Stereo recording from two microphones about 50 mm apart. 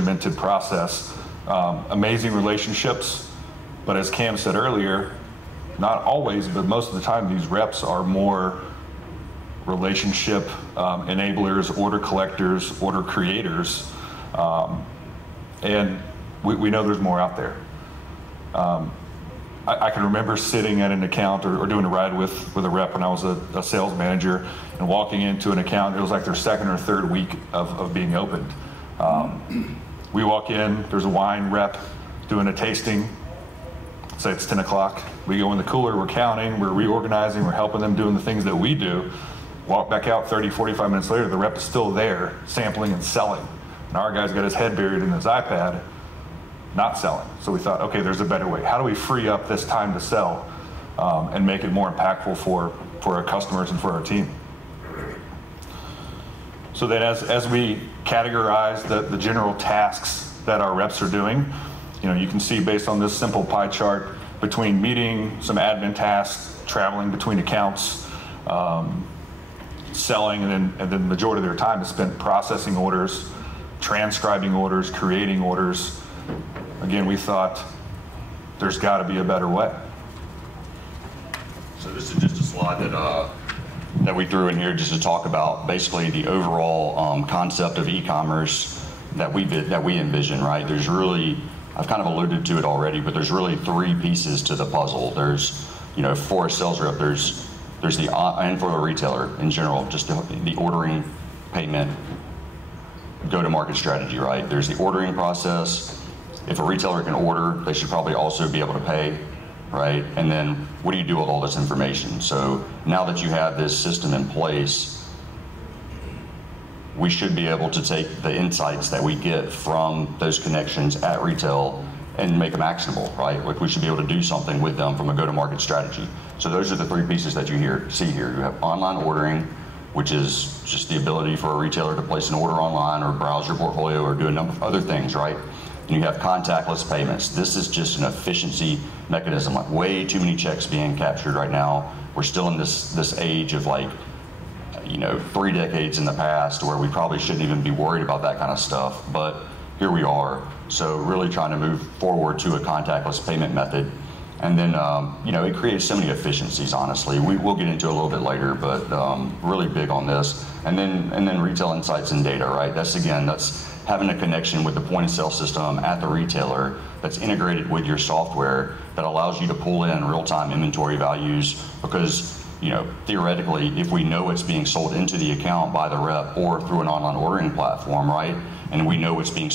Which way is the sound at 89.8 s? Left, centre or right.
Right.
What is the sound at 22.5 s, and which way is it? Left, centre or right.
A man's voice, right.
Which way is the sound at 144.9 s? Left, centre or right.
Right.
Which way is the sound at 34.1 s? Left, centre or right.
Right.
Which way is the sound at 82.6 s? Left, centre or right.
Right.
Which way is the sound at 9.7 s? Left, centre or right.
Right.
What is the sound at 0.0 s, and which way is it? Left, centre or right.
Speech, right.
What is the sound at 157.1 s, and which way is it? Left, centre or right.
Speech, right.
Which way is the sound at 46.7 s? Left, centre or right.
Right.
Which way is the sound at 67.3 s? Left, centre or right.
Right.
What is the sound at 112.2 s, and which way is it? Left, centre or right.
Speech, right.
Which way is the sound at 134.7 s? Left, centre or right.
Right.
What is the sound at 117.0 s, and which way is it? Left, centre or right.
Speech, right.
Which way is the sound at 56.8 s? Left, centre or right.
Right.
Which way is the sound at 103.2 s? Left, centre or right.
Right.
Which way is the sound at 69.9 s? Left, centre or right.
Right.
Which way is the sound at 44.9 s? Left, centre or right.
Right.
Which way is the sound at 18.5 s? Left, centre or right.
Right.